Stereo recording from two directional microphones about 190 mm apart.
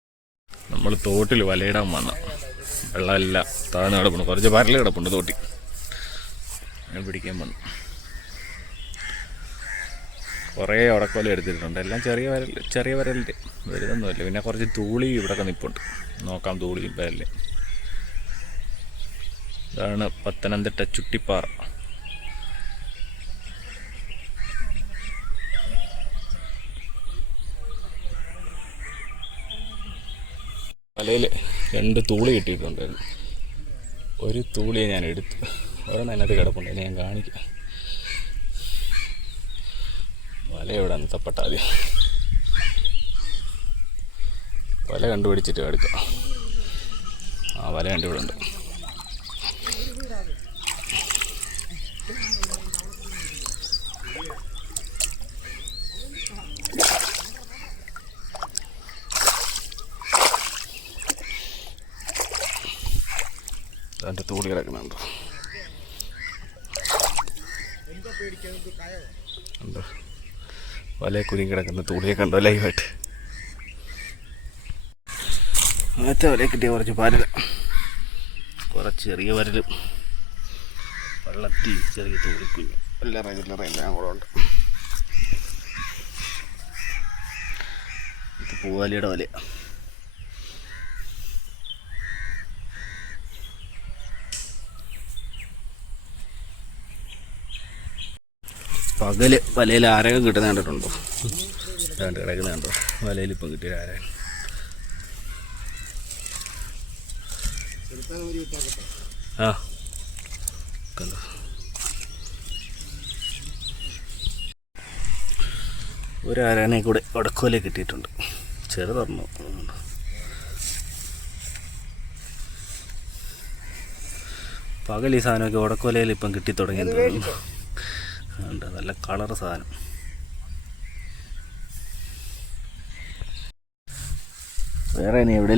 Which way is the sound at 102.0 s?
10° right (ahead or behind).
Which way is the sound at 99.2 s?
10° right (ahead or behind).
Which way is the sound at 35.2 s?
50° right (ahead or behind).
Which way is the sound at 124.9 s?
Centre (ahead or behind).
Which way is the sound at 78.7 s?
10° right (ahead or behind).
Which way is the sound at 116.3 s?
Centre (ahead or behind).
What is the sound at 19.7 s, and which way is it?
Speech, centre (ahead or behind).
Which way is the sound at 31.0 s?
35° right (ahead or behind).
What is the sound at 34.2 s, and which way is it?
Speech, 35° right (ahead or behind).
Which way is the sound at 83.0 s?
Centre (ahead or behind).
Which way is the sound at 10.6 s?
Centre (ahead or behind).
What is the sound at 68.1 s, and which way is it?
Speech, 65° right (ahead or behind).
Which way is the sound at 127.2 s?
5° right (ahead or behind).